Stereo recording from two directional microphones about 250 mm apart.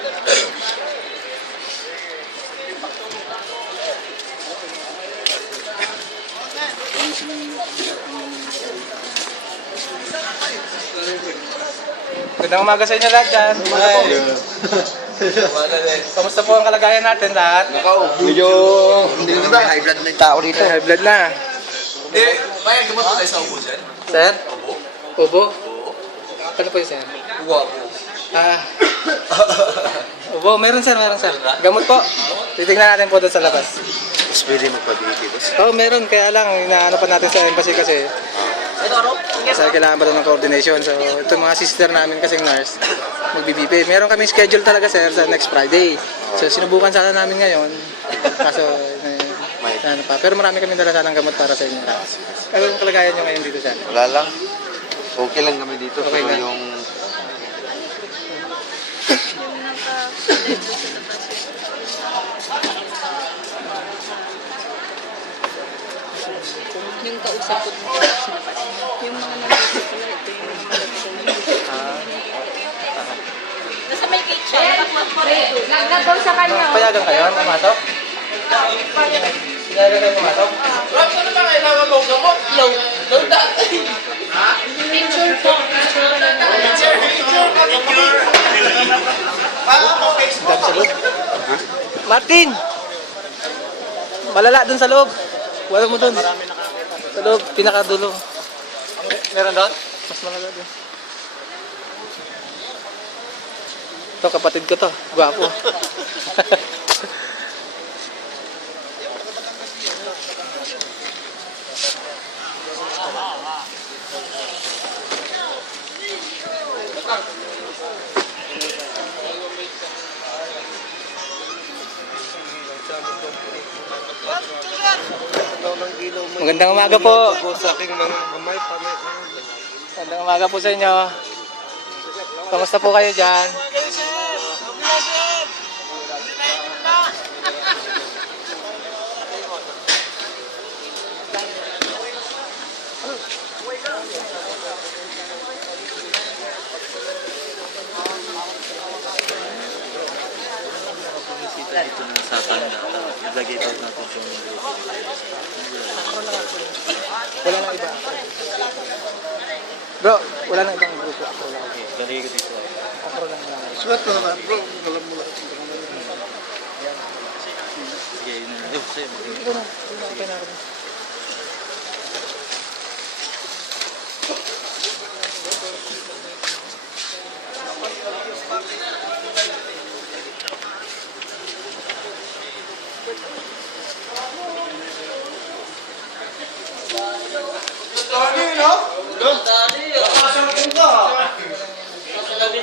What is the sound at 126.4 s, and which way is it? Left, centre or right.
Speech, left.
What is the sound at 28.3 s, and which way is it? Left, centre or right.
Speech, left.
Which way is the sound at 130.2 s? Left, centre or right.
Left.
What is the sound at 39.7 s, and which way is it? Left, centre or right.
Speech, left.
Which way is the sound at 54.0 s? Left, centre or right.
Centre.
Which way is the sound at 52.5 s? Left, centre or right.
Left.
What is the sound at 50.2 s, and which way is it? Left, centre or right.
A man's voice, left.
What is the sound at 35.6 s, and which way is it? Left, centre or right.
Speech, left.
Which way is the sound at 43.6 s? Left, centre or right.
Left.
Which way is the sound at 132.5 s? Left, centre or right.
Left.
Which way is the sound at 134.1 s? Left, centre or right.
Centre.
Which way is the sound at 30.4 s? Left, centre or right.
Left.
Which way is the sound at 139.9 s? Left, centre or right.
Left.